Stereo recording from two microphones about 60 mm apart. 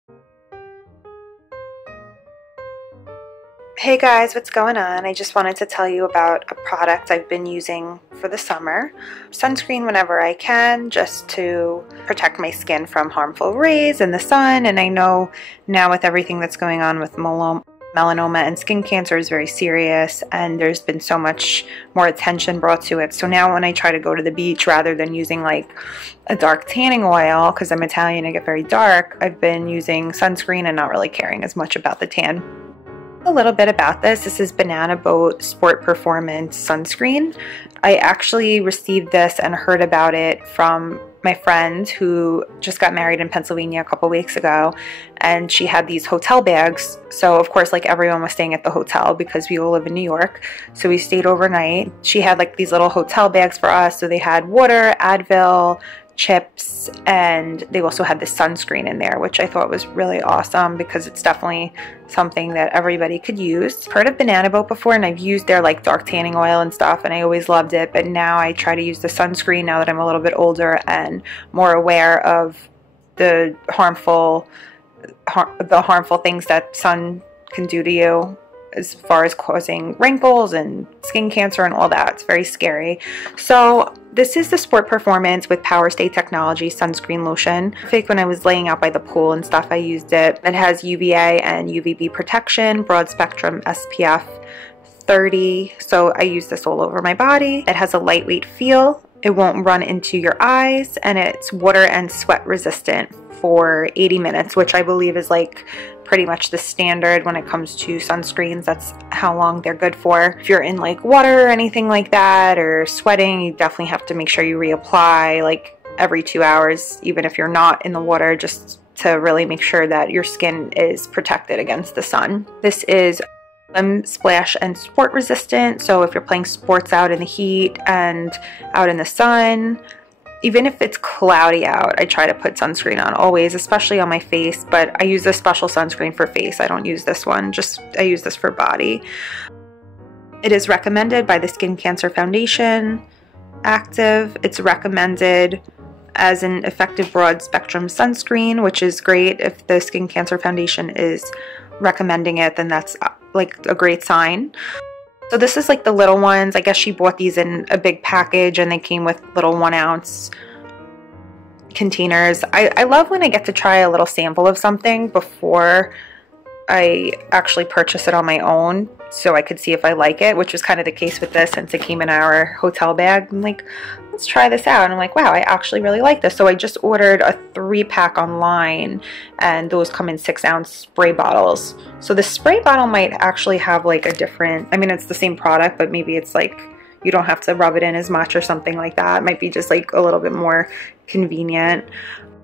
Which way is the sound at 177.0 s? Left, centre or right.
Centre.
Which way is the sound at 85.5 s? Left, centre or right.
Centre.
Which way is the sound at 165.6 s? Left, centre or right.
Centre.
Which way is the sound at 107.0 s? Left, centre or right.
Centre.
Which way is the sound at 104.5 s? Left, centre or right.
Right.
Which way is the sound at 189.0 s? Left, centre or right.
Right.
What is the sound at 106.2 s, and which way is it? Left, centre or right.
Speech, right.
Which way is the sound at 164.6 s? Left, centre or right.
Right.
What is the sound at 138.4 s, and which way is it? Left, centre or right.
Speech, centre.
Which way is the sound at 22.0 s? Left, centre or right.
Centre.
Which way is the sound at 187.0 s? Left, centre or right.
Right.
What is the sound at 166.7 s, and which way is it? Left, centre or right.
Speech, right.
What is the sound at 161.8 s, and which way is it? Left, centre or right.
Speech, centre.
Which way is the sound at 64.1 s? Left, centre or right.
Centre.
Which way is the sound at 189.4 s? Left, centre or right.
Right.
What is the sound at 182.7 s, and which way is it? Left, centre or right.
A woman's voice, centre.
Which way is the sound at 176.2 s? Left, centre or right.
Centre.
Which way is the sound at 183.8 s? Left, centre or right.
Right.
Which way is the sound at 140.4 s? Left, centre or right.
Centre.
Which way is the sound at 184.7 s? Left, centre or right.
Right.